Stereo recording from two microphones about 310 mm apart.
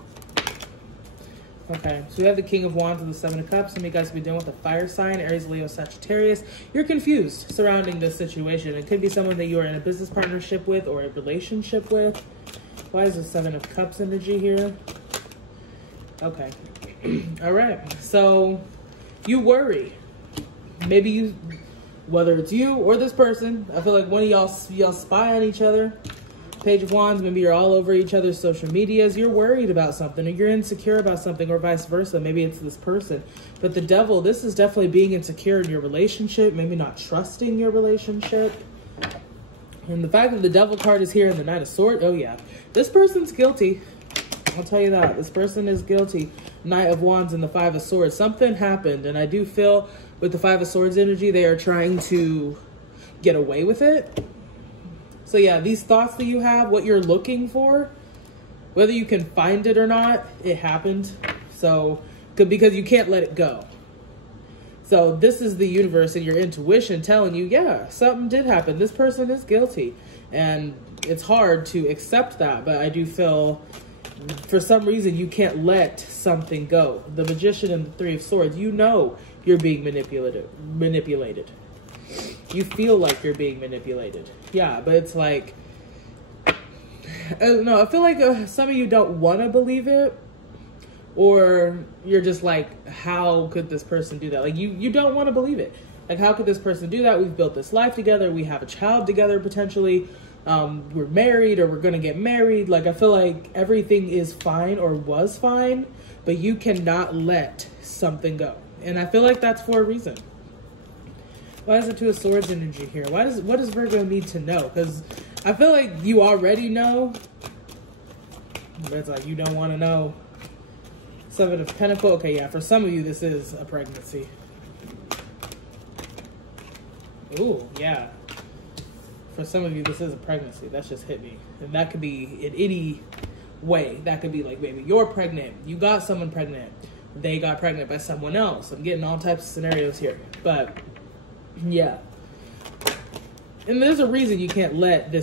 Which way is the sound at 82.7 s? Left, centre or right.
Right.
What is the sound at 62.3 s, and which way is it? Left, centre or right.
Speech, right.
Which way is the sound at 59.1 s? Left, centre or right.
Right.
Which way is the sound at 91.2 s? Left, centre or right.
Right.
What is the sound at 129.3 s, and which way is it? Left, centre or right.
A man's voice, right.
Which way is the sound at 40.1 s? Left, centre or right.
Right.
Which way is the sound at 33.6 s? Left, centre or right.
Right.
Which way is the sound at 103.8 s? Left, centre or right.
Right.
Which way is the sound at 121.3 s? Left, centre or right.
Right.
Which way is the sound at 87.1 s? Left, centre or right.
Right.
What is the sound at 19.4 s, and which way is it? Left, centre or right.
Speech, right.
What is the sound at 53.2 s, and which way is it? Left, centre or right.
Speech, right.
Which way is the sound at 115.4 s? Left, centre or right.
Right.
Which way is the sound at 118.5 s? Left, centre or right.
Right.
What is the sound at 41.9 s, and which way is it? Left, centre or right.
Speech, right.